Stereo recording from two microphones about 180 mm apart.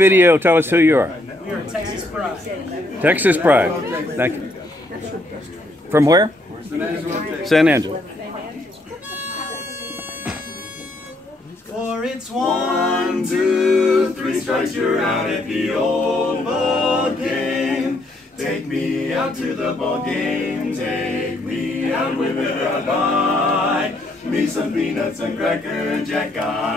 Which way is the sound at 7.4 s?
Centre (ahead or behind).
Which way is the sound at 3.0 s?
10° right (ahead or behind).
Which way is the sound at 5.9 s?
20° right (ahead or behind).